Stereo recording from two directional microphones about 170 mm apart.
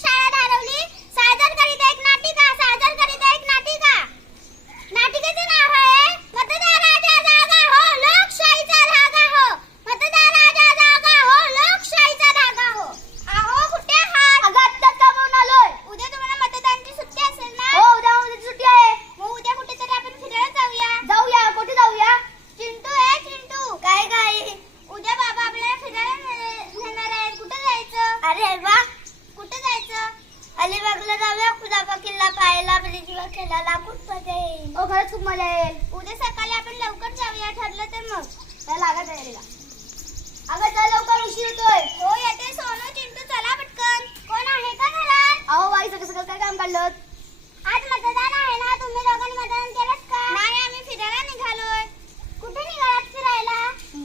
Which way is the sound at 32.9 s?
5° right (ahead or behind).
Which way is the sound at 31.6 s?
10° right (ahead or behind).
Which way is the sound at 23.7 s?
15° right (ahead or behind).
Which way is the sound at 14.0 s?
Centre (ahead or behind).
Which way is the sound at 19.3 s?
Centre (ahead or behind).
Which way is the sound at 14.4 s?
15° right (ahead or behind).